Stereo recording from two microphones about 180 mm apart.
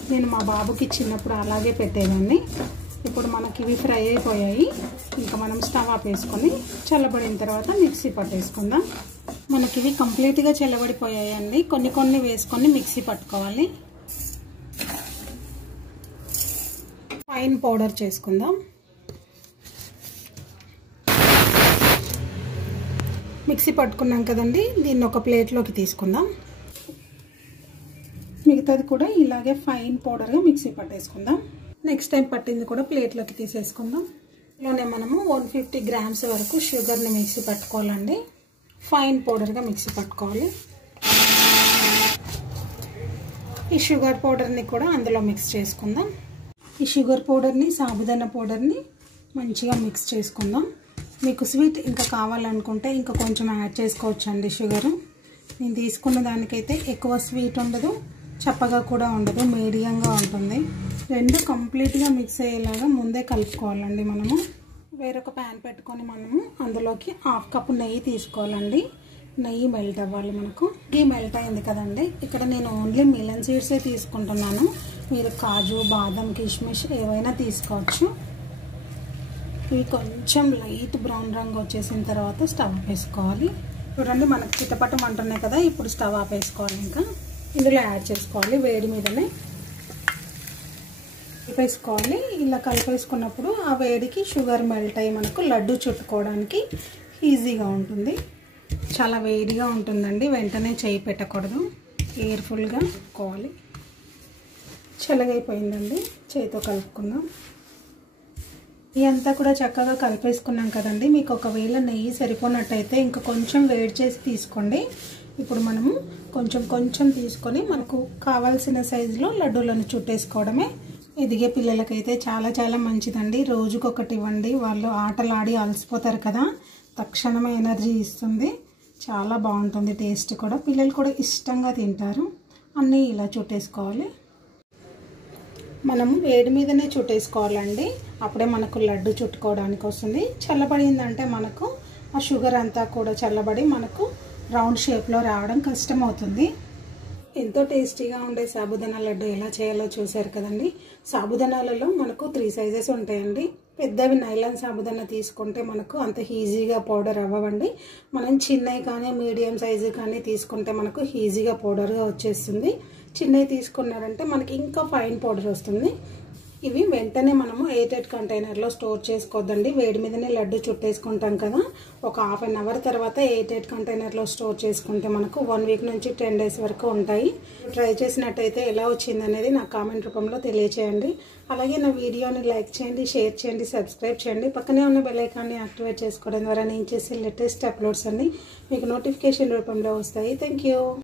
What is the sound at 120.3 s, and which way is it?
Speech, 30° left (ahead or behind).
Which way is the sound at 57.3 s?
20° right (ahead or behind).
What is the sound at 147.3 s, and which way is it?
Speech, 35° left (ahead or behind).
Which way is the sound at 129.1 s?
25° left (ahead or behind).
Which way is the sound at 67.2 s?
50° left (ahead or behind).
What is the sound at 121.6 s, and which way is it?
A woman's voice, 20° left (ahead or behind).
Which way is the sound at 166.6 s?
40° left (ahead or behind).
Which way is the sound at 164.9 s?
35° left (ahead or behind).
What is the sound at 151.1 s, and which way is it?
Speech, 35° left (ahead or behind).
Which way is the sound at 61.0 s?
15° right (ahead or behind).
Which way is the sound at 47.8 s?
20° right (ahead or behind).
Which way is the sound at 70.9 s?
45° left (ahead or behind).